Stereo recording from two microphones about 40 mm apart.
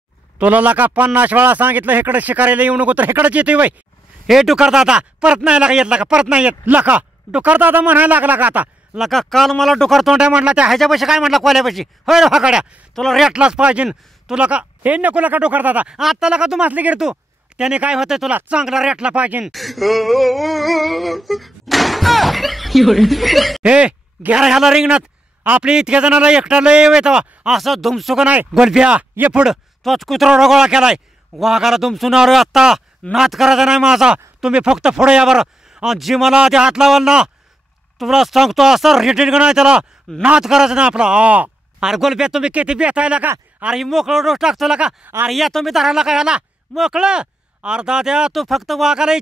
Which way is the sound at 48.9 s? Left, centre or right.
Centre.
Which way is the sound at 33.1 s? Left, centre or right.
Centre.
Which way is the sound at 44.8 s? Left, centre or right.
Right.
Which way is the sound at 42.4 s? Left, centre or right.
Right.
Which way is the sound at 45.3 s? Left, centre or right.
Centre.